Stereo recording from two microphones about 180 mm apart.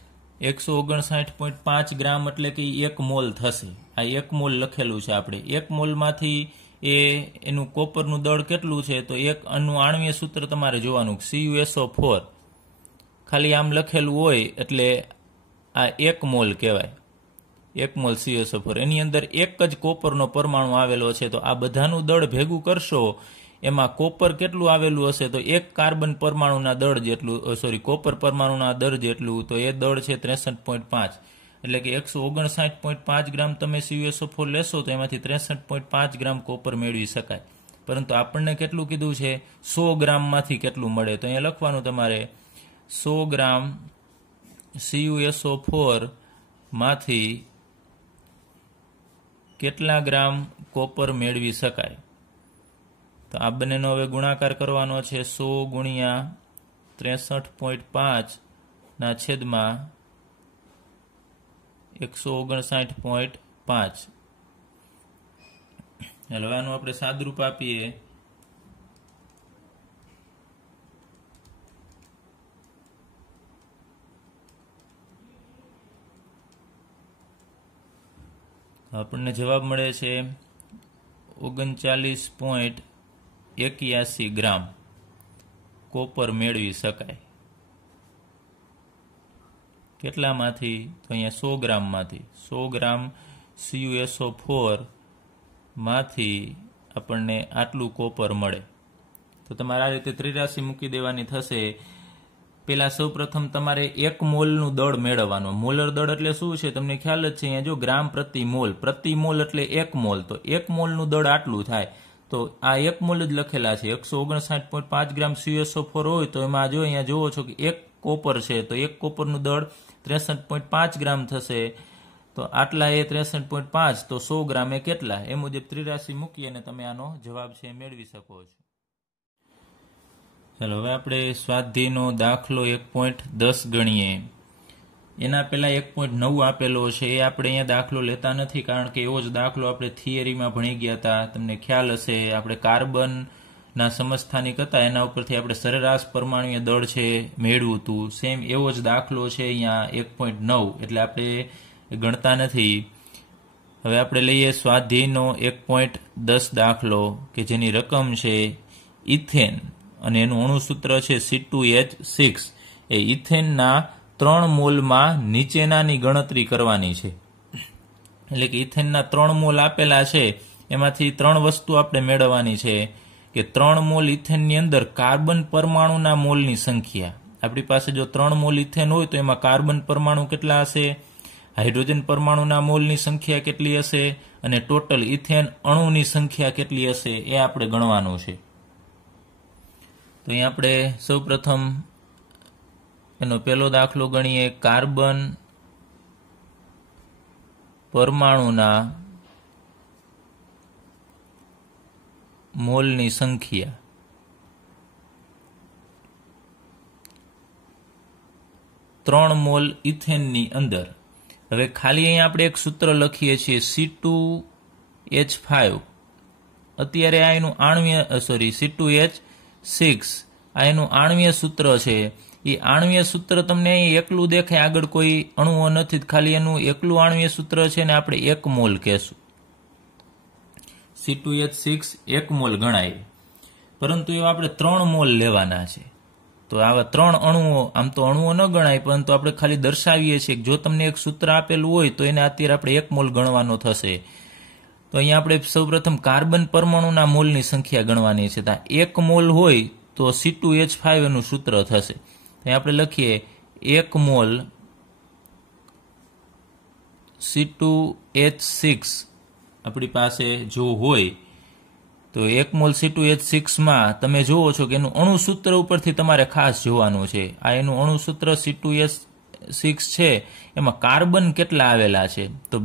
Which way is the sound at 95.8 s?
45° right (ahead or behind).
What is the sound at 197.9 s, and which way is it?
Speech, 55° right (ahead or behind).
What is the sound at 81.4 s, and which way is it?
Speech, 50° right (ahead or behind).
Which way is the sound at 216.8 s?
60° right (ahead or behind).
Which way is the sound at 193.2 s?
60° right (ahead or behind).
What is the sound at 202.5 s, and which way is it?
Speech, 55° right (ahead or behind).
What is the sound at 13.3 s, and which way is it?
Speech, 45° right (ahead or behind).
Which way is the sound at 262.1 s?
50° right (ahead or behind).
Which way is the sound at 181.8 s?
40° right (ahead or behind).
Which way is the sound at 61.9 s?
50° right (ahead or behind).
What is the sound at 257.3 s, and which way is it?
Speech, 65° right (ahead or behind).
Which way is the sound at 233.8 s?
35° right (ahead or behind).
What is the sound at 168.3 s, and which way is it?
Speech, 40° right (ahead or behind).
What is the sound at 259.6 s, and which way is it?
Speech, 35° right (ahead or behind).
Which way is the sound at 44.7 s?
50° right (ahead or behind).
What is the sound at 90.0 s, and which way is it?
Speech, 40° right (ahead or behind).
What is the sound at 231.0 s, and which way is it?
Speech, 30° right (ahead or behind).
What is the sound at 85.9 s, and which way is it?
Speech, 45° right (ahead or behind).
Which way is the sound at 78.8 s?
45° right (ahead or behind).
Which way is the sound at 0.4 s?
50° right (ahead or behind).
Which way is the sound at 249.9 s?
60° right (ahead or behind).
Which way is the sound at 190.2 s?
50° right (ahead or behind).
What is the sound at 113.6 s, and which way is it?
Speech, 20° right (ahead or behind).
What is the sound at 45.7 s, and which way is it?
A man's voice, 50° right (ahead or behind).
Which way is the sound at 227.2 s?
55° right (ahead or behind).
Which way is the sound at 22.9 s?
50° right (ahead or behind).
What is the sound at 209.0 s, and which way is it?
Speech, 50° right (ahead or behind).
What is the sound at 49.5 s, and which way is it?
A man's voice, 45° right (ahead or behind).